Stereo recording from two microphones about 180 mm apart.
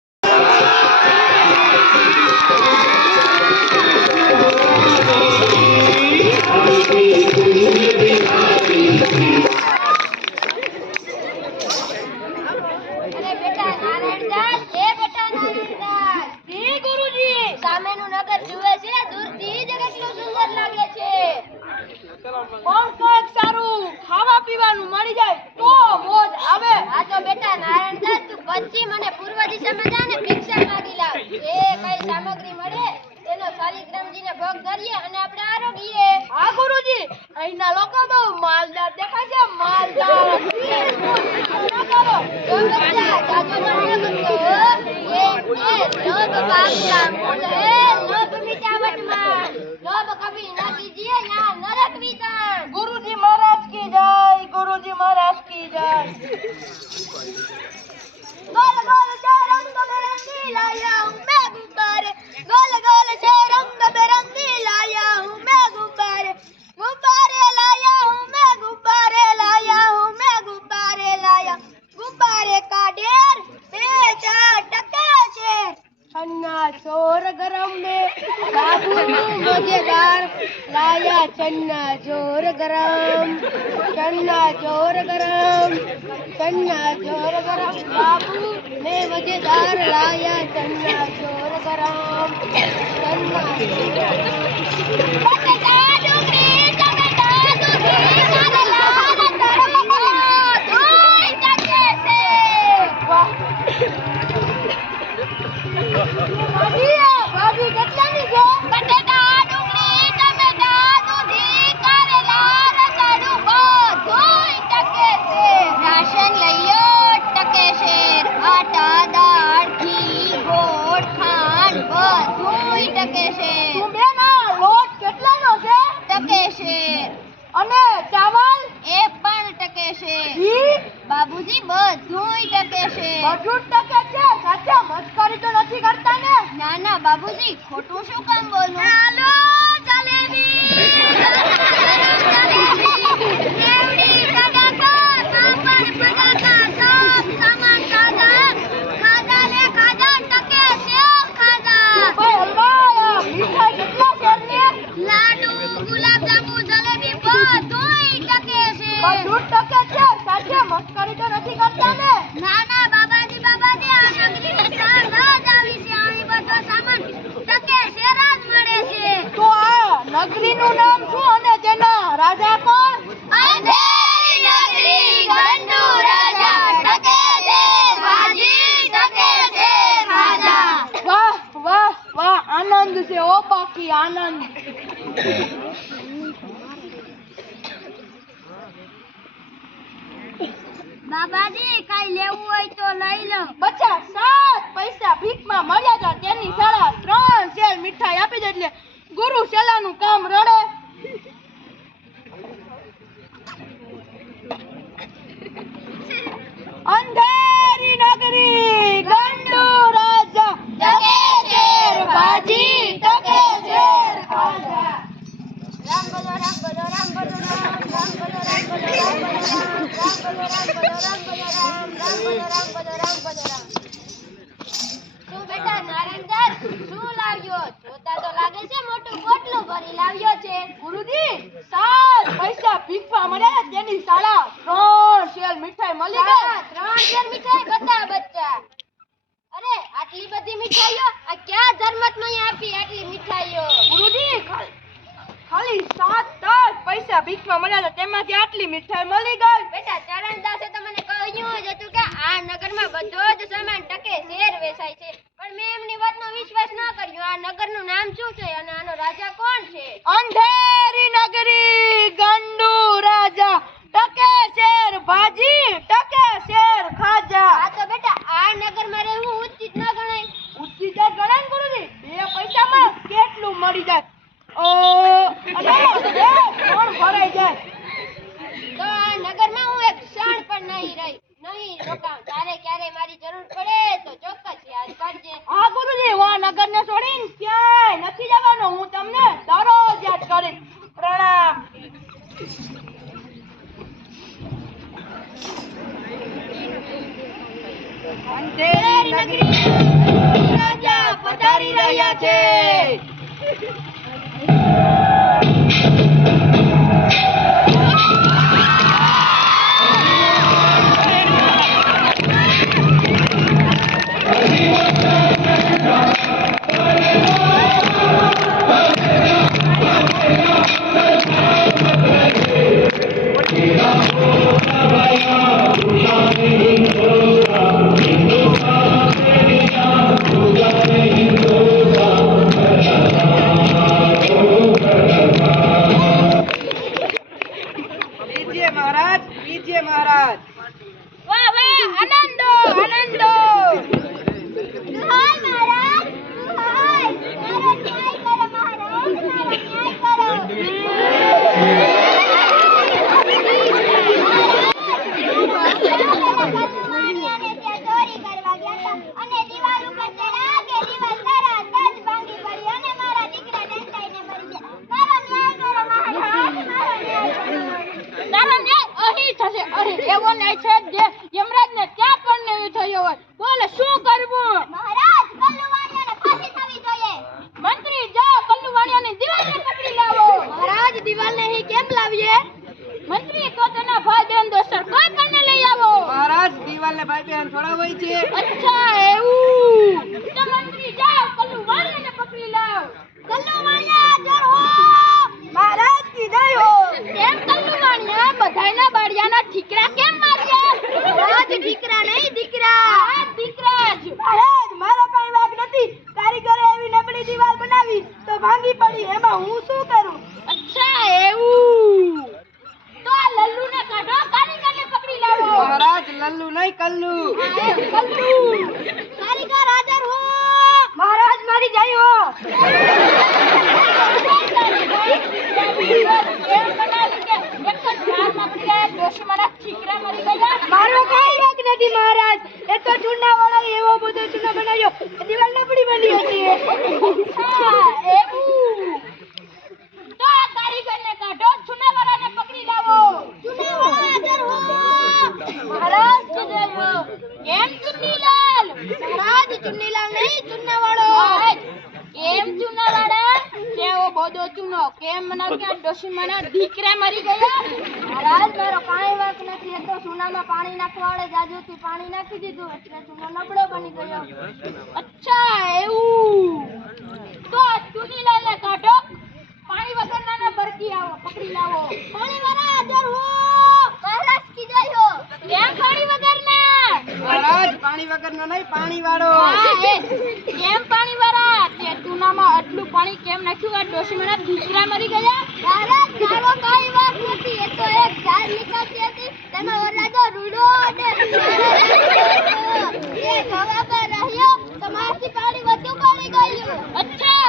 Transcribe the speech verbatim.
गुरुजी महाराज की जय, गुरुजी महाराज की जय। गोल गोल से रंग बिरंगी लाया हूँ मैं गुब्बारे, गोल गोल से रंग बिरंगी लाया हूँ मैं गुब्बारे, गुब्बारे लाया हूँ मैं, गुब्बारे लाया हूँ मैं, गुब्बारे लाया, गुब्बारे का ढेर बेचा टका शेर। छन्ना चोर गरम में बाबू मजेदार लाया, छन्ना चोर गरम, छन्ना चोर गरम, छन्ना चोर गरम बाबू ने मजेदार लाया, छन्ना चोर गरम, छन्ना बाबूजी બધુંય ટકે છે, બધું ટકે છે। સાચા મસ્કરી તો નથી કરતા ને? ના ના બાબૂજી, ખોટું શું કામ બોલું? હાલો જલેબી જલેબી કેવડી સગાકા પાપડ પગાકા સબ સામાન ખાધા ખાધા લે ખાધા ટકે છે ખાધા। ઓય અલ્લાહ, મીઠાઈ કેટલા છે? લાડુ ગુલાબ જાંબુ જલેબી બધુંય ટકે છે, બધું ટકે છે। સાચે મસ્કરી તો નથી કરતા ને? ના ના બાબાજી બાબાજી, આ નગરીને સારાજ આવી છે, અહીં બધો સામાન ટકે શેરાજ મળે છે। તો આ નગરીનું નામ શું અને તેના રાજા કોણ? અંધેરી નગરી ગંડુ રાજા ટકે છે, બાજી ટકે છે રાજા। વાહ વાહ વાહ, આનંદ છે ઓ બાકી આનંદ। બાબાજી કઈ લેવું હોય તો લઈ લો। બચ્ચા સાત પૈસા ભીખમાં મળ્યા હતા, તેની સાડા ત્રણ શેર મીઠાઈ આપી દે એટલે ગુરુ શેલાનું કામ રડે। અંધેરી નગરી ગંડુ રાજા ટકે શેર બાજી ટકે શેર ખાજા। રામ બોલો રામ બોલો રામ બોલો રામ, રામ બોલો રામ બોલો રામ બોલો રામ। શું બેટા નારાયણદાસ, શું લાવ્યો? જોતા તો લાગે છે મોટું પોટલું ભરી લાવ્યો છે। ગુરુજી સાત પૈસા ભીખવા મળ્યા, તેની સાડા ત્રણ શેર મીઠાઈ મળી ગઈ। ત્રણ શેર મીઠાઈ બધા બચ્ચા? અરે આટલી બધી મીઠાઈઓ આ ક્યાં ધર્મતમાં આપી આટલી મીઠાઈઓ? ગુરુજી ખાલી સાત દસ પૈસા ભીખમાં મળ્યા હતા, તેમાંથી આટલી મીઠાઈ મળી ગઈ। બેટા ચરણદાસે તો મને કહ્યું જ હતું કે આ નગરમાં બધો જ સામાન ટકે શેર વેચાય પણ મેં એમની વાતનો વિશ્વાસ ન કર્યો. આ નગરનું નામ શું છે અને આનો રાજા કોણ છે? અંધેરી નગરી ગંડુ રાજા, ટકે શેર ભાજી ટકે શેર ખાજા. આ તો બેટા આ નગરમાં રહેવું ઉચિત ન ગણાય. ઉચિત જ ગણાય ગુરુજી. બે પૈસામાં કેટલું મળી જાય. ઓ અરે કોણ ભરાઈ જાય. તો આ નગરમાં હું એક ક્ષણ પણ નહીં રહી નહીં રોકાઉં. તારે ક્યારે મારી જરૂર પડે તો ચોક્કસ યાદ કરજે. હા ગુરુજી, હું આ નગરને છોડીને ક્યાંય નથી જવાનો. હું તમને દરરોજ યાદ કરીશ. પ્રણામ. અંધેરી નગરી રાજા પધારી રહ્યા છે. अच्छा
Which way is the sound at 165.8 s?
10° right (ahead or behind).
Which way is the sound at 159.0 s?
5° left (ahead or behind).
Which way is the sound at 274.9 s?
15° right (ahead or behind).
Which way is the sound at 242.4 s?
25° right (ahead or behind).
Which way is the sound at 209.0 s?
10° right (ahead or behind).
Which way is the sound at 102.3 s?
20° right (ahead or behind).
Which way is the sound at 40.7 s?
55° right (ahead or behind).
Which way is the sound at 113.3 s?
20° right (ahead or behind).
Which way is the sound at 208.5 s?
10° right (ahead or behind).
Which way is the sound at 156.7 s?
20° right (ahead or behind).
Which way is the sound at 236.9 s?
45° right (ahead or behind).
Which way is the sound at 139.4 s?
10° right (ahead or behind).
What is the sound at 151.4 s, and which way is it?
Children playing, 15° right (ahead or behind).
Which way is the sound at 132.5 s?
15° right (ahead or behind).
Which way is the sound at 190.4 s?
35° left (ahead or behind).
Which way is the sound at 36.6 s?
25° right (ahead or behind).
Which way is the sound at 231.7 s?
20° right (ahead or behind).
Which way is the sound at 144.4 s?
10° right (ahead or behind).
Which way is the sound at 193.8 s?
15° left (ahead or behind).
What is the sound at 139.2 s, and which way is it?
Child singing, 15° left (ahead or behind).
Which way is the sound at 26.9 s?
25° right (ahead or behind).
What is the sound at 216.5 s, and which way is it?
Vehicle, 15° left (ahead or behind).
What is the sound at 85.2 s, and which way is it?
Speech, 20° right (ahead or behind).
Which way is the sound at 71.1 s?
25° right (ahead or behind).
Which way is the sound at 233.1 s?
25° right (ahead or behind).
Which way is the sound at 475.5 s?
25° right (ahead or behind).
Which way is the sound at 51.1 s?
20° right (ahead or behind).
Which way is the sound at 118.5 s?
15° right (ahead or behind).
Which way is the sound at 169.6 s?
5° right (ahead or behind).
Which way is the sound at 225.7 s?
20° right (ahead or behind).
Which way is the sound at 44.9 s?
55° left (ahead or behind).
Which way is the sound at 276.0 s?
65° right (ahead or behind).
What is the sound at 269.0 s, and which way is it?
Child singing, centre (ahead or behind).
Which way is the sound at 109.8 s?
25° right (ahead or behind).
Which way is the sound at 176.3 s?
10° right (ahead or behind).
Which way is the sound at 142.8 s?
15° right (ahead or behind).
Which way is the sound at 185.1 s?
65° right (ahead or behind).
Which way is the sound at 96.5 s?
35° right (ahead or behind).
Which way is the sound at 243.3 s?
Centre (ahead or behind).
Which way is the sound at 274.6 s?
35° right (ahead or behind).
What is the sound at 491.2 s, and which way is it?
Chatter, 60° right (ahead or behind).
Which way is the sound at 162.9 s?
10° right (ahead or behind).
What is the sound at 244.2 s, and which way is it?
Speech, 10° right (ahead or behind).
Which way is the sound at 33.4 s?
25° right (ahead or behind).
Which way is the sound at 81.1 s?
20° right (ahead or behind).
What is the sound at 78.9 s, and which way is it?
Chatter, 25° left (ahead or behind).